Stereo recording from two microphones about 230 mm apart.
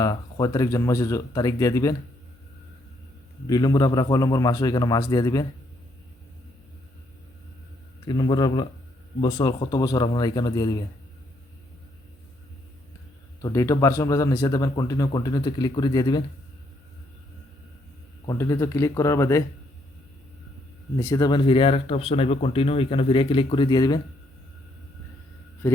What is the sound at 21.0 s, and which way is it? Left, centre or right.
Speech, centre.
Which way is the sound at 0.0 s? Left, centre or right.
Centre.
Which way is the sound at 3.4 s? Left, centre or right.
Centre.